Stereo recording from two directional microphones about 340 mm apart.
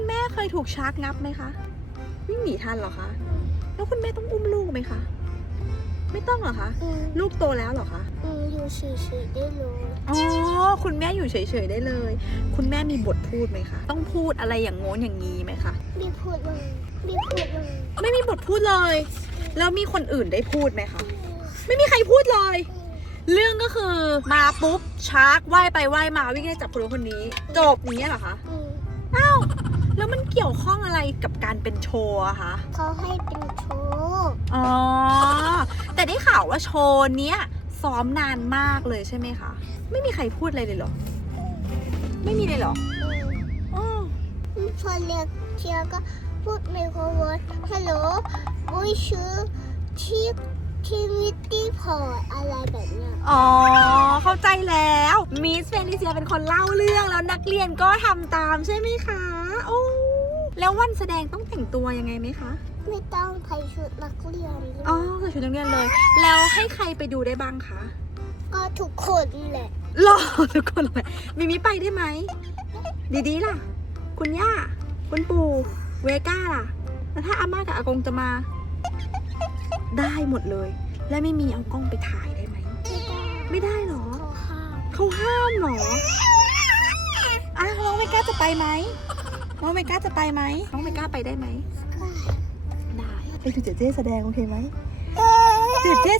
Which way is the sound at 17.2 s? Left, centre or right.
Centre.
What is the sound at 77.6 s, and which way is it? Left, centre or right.
Speech, centre.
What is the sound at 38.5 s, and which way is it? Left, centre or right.
Speech, centre.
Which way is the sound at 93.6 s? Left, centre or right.
Right.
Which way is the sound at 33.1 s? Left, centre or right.
Centre.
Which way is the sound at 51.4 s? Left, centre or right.
Centre.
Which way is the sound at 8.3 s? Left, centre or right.
Centre.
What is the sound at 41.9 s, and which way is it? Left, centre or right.
Music, centre.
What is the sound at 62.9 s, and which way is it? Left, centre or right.
Speech, centre.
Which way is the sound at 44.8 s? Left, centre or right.
Centre.